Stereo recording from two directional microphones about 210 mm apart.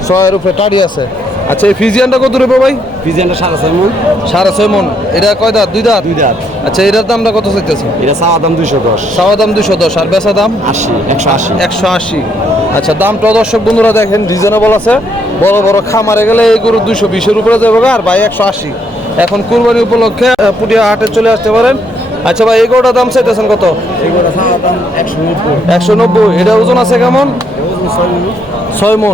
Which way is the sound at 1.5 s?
5° left (ahead or behind).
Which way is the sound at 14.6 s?
10° left (ahead or behind).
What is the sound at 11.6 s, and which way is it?
Speech, centre (ahead or behind).